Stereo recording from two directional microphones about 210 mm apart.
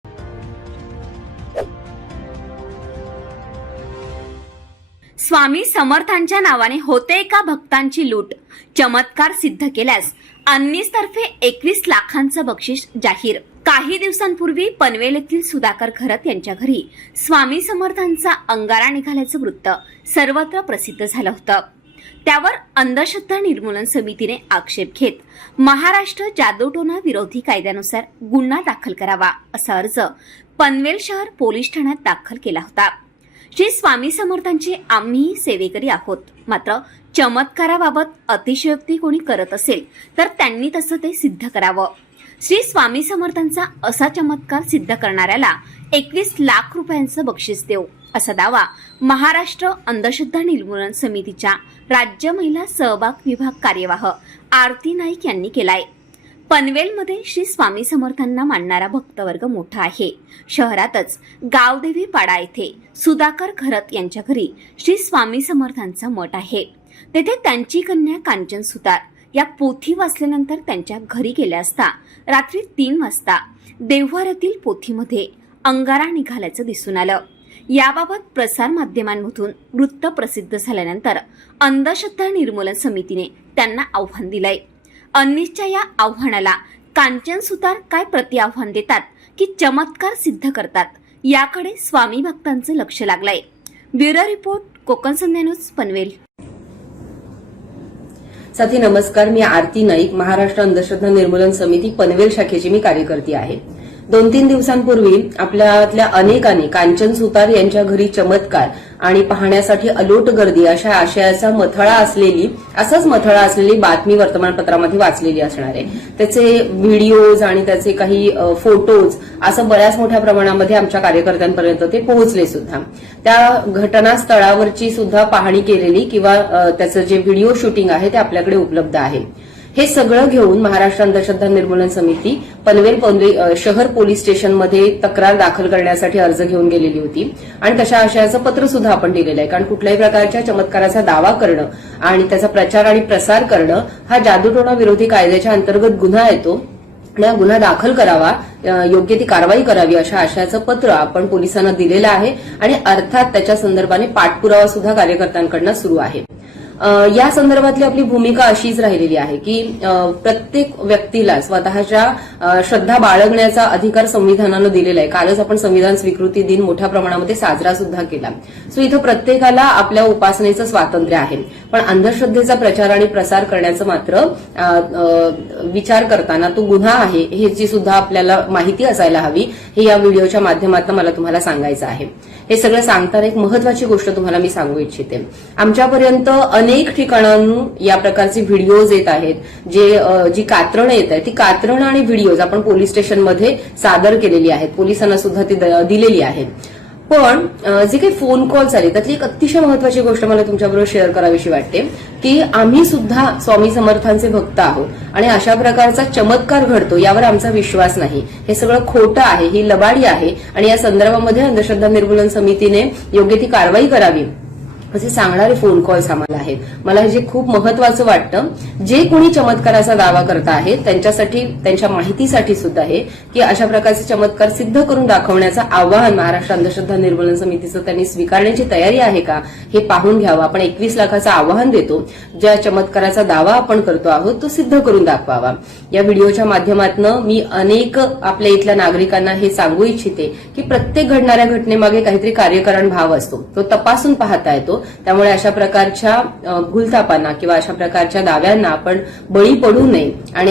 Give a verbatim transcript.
स्वामी समर्थांच्या नावाने होते का भक्तांची लूट, चमत्कार सिद्ध केल्यास अन्नीसतर्फे एकवीस लाखांचं बक्षीस जाहीर। काही दिवसांपूर्वी पनवेल येथील सुधाकर खरत यांच्या घरी स्वामी समर्थांचा अंगारा निघाल्याचं वृत्त सर्वत्र प्रसिद्ध झालं होतं। त्यावर अंधश्रद्धा निर्मूलन समितीने आक्षेप घेत महाराष्ट्र जादूटोना विरोधी कायद्यानुसार गुन्हा दाखल करावा असा अर्ज पनवेल शहर पोलीस ठाण्यात दाखल केला होता। श्री स्वामी समर्थांचे आम्ही सेवेकरी आहोत, मात्र चमत्काराबाबत अतिशयोक्ती कोणी करत असेल तर त्यांनी तसं ते सिद्ध करावं। श्री स्वामी समर्थांचा असा चमत्कार सिद्ध करणाऱ्याला एकवीस लाख रुपयांचं बक्षीस देऊ असा दावा महाराष्ट्र अंधश्रद्धा निर्मूलन समितीच्या राज्य महिला सहभाग विभाग कार्यवाह आरती नाईक यांनी केलाय। पनवेलमध्ये श्री स्वामी समर्थांना मानणारा भक्तवर्ग मोठा आहे। शहरातच गावदेवी पाडा येथे सुधाकर खरत यांच्या घरी श्री स्वामी समर्थांचा मठ आहे। तेथे त्यांची कन्या कांचन सुतार या पोथी वाचल्यानंतर त्यांच्या घरी गेल्या असता रात्री तीन वाजता देवघर येथील पोथीमध्ये अंगारा निघाल्याचं दिसून आलं। याबाबत प्रसार माध्यमांमधून वृत्त प्रसिद्ध झाल्यानंतर अंधश्रद्धा निर्मूलन समितीने त्यांना आव्हान दिलंय। अन्नीसच्या या आव्हानाला कांचन सुतार काय प्रति आव्हान देतात की चमत्कार सिद्ध करतात याकडे स्वामी भक्तांचं लक्ष लागलंय। ब्युरो रिपोर्ट, कोकण संध्या न्यूज, पनवेल। साथी नमस्कार, मी आरती नाईक, महाराष्ट्र अंधश्रद्धा निर्मूलन समिती पनवेल शाखेची मी कार्यकर्ती आहे। दोन तीन दिवसांपूर्वी आपल्यातल्या अनेकांनी कांचन सुतार यांच्या घरी चमत्कार आणि पाहण्यासाठी अलोट गर्दी अशा आशयाचा मथळा असलेली असाच मथळा असलेली बातमी वर्तमानपत्रामध्ये वाचलेली असणार आहे। त्याचे व्हिडिओज आणि त्याचे काही फोटोज असं बऱ्याच मोठ्या प्रमाणामध्ये आमच्या कार्यकर्त्यांपर्यंत ते पोहोचले सुद्धा। त्या घटनास्थळावरची सुद्धा पाहणी केलेली किंवा त्याचं जे व्हिडिओ शूटिंग आहे ते आपल्याकडे उपलब्ध आहे। हे सगळं घेऊन महाराष्ट्र अंधश्रद्धा निर्मूलन समिती पनवेल शहर पोलीस स्टेशनमध्ये तक्रार दाखल करण्यासाठी अर्ज घेऊन गेलेली होती आणि तशा आशयाचं पत्र सुद्धा आपण दिलेलं आहे। कारण कुठल्याही प्रकारच्या चमत्काराचा दावा करणं आणि त्याचा प्रचार आणि प्रसार करणं हा जादूटोणा विरोधी कायद्याच्या अंतर्गत गुन्हा येतो आणि गुन्हा दाखल करावा, योग्य ती कारवाई करावी अशा आशयाचं पत्र आपण पोलिसांना दिलेलं आहे आणि अर्थात त्याच्या संदर्भाने पाठपुरावा सुद्धा कार्यकर्त्यांकडून सुरू आहे। या संदर्भातली आपली भूमिका अशीच राहिलेली आहे की प्रत्येक व्यक्तीला स्वतःच्या श्रद्धा बाळगण्याचा अधिकार संविधानानं दिलेला आहे। कालच आपण संविधान स्वीकृती दिन मोठ्या प्रमाणामध्ये साजरा सुद्धा केला। सो इथं प्रत्येकाला आपल्या उपासनेचं स्वातंत्र्य आहे, पण अंधश्रद्धेचा प्रचार आणि प्रसार करण्याचं मात्र विचार करताना तो गुन्हा आहे ह्याची सुद्धा आपल्याला माहिती असायला हवी। हे या व्हिडिओच्या माध्यमातून मला तुम्हाला सांगायचं आहे। हे सगळं सांगताना एक महत्वाची गोष्ट तुम्हाला मी सांगू इच्छिते। आमच्यापर्यंत अनेक ठिकाणांहून या प्रकारचे व्हिडिओज येत आहेत, जे जी कात्रणं येत आहेत ती कात्रणं आणि व्हिडिओज आपण पोलीस स्टेशनमध्ये सादर केलेली आहेत, पोलिसांना सुद्धा ती दिलेली आहेत। पण जे काही फोन कॉल्स आले त्यातली एक अतिशय महत्वाची गोष्ट मला तुमच्याबरोबर शेअर करावीशी वाटते की आम्ही सुद्धा स्वामी समर्थांचे भक्त आहोत आणि अशा प्रकारचा चमत्कार घडतो यावर आमचा विश्वास नाही। हे सगळं खोटं आहे, ही लबाडी आहे आणि या संदर्भामध्ये अंधश्रद्धा निर्मूलन समितीने योग्य ती कारवाई करावी असे सांगणारे फोन कॉल्स आम्हाला आहेत। मला हे जे खूप महत्वाचं वाटतं, जे कोणी चमत्काराचा दावा करत आहेत त्यांच्यासाठी, त्यांच्या माहितीसाठी सुद्धा हे की अशा प्रकारचे चमत्कार सिद्ध करून दाखवण्याचं आवाहन महाराष्ट्र अंधश्रद्धा निर्मूलन समितीचं त्यांनी स्वीकारण्याची तयारी आहे का हे पाहून घ्यावं। आपण एकवीस लाखाचं आवाहन देतो, ज्या चमत्काराचा दावा आपण करतो आहोत तो सिद्ध करून दाखवावा। या व्हिडिओच्या माध्यमातून मी अनेक आपल्या इथल्या नागरिकांना हे सांगू इच्छिते की प्रत्येक घडणाऱ्या घटनेमागे काहीतरी कार्यकारण भाव असतो, तो तपासून पाहता येतो। त्यामुळे अशा प्रकारच्या भूलथापांना किंवा अशा प्रकारच्या दाव्यांना आपण बळी पडू नये आणि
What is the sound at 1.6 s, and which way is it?
Music, centre (ahead or behind).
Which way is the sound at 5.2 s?
5° right (ahead or behind).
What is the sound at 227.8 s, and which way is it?
A woman's voice, centre (ahead or behind).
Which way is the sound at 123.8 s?
Centre (ahead or behind).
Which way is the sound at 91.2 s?
5° right (ahead or behind).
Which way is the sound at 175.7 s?
Centre (ahead or behind).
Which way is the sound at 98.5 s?
Centre (ahead or behind).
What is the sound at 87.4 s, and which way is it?
A woman's voice, 5° right (ahead or behind).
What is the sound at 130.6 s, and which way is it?
A woman's voice, centre (ahead or behind).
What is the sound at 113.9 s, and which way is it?
A woman's voice, centre (ahead or behind).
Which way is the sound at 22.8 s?
5° right (ahead or behind).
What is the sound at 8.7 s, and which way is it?
A woman's voice, 5° right (ahead or behind).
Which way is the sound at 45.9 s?
5° right (ahead or behind).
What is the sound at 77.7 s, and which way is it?
A woman's voice, 5° right (ahead or behind).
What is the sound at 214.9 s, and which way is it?
A woman's voice, centre (ahead or behind).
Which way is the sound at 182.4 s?
Centre (ahead or behind).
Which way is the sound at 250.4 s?
Centre (ahead or behind).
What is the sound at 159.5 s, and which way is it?
A woman's voice, centre (ahead or behind).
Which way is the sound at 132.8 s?
Centre (ahead or behind).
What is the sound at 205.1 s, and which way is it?
A woman's voice, centre (ahead or behind).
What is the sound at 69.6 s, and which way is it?
A woman's voice, 5° right (ahead or behind).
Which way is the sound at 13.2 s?
5° right (ahead or behind).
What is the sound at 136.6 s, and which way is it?
A woman's voice, centre (ahead or behind).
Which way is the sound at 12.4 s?
30° right (ahead or behind).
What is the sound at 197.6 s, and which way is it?
A woman's voice, centre (ahead or behind).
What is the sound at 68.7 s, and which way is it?
A woman's voice, 15° right (ahead or behind).